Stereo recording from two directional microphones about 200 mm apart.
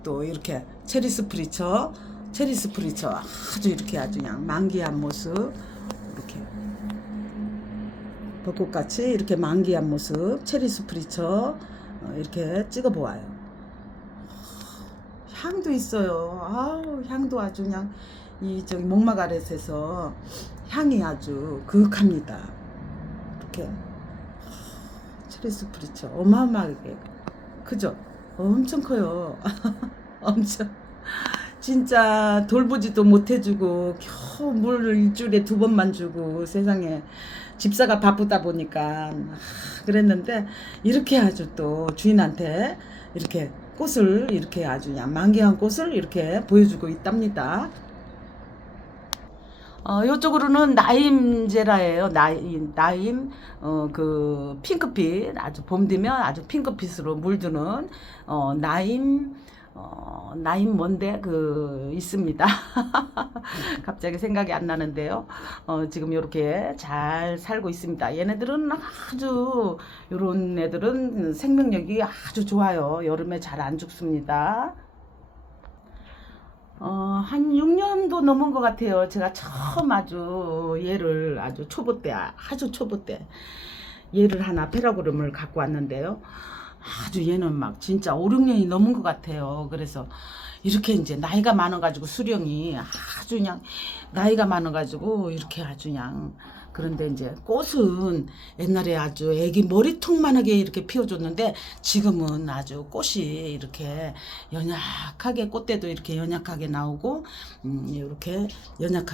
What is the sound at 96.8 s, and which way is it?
Speech, 15° right (ahead or behind).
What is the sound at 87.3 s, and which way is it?
Speech, 5° right (ahead or behind).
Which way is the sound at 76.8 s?
5° right (ahead or behind).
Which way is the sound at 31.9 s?
Centre (ahead or behind).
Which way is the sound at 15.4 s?
Centre (ahead or behind).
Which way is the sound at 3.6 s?
15° left (ahead or behind).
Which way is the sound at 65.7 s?
5° left (ahead or behind).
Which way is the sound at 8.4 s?
5° right (ahead or behind).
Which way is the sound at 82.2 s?
Centre (ahead or behind).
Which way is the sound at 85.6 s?
Centre (ahead or behind).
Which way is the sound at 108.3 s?
Centre (ahead or behind).